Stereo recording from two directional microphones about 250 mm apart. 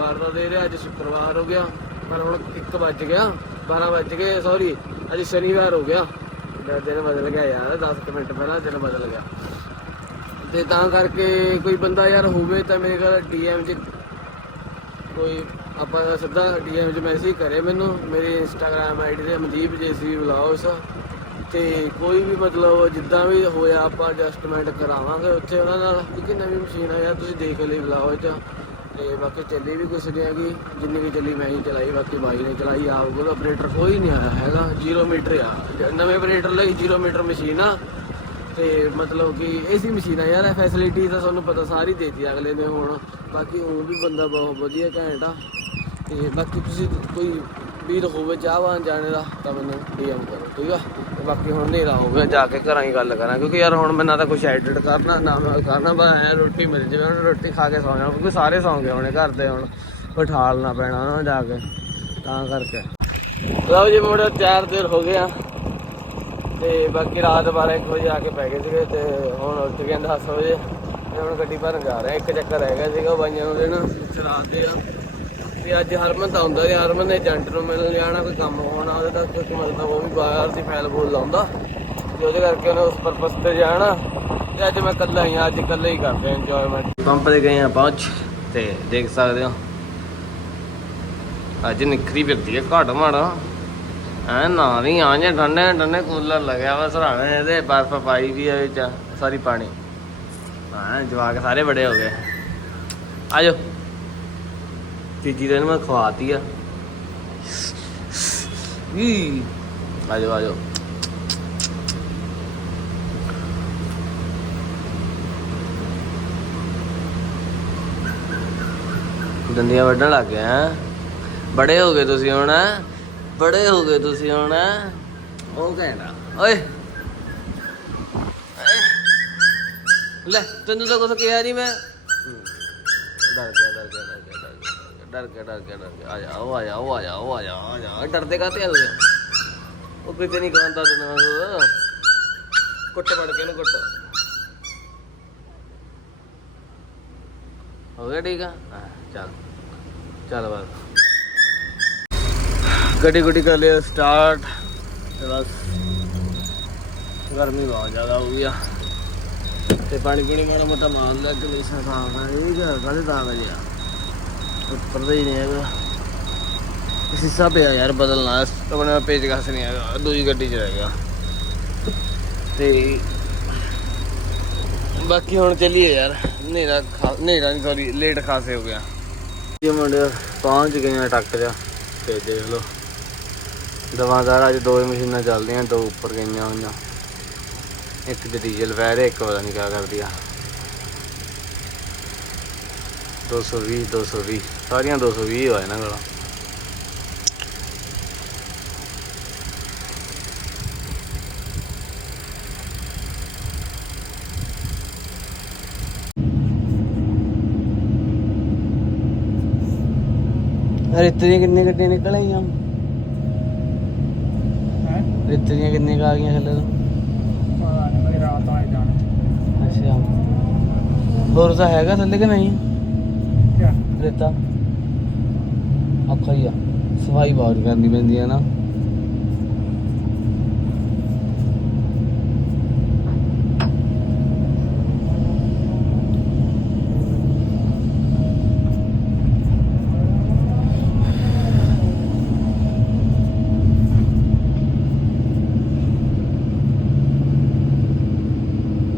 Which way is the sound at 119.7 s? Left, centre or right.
Centre.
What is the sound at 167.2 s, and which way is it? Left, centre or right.
Speech, centre.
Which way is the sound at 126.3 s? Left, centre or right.
Centre.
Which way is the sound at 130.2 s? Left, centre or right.
Right.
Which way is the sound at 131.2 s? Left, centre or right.
Centre.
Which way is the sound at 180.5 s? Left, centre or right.
Centre.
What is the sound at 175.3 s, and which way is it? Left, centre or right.
Speech, right.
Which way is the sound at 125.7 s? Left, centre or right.
Centre.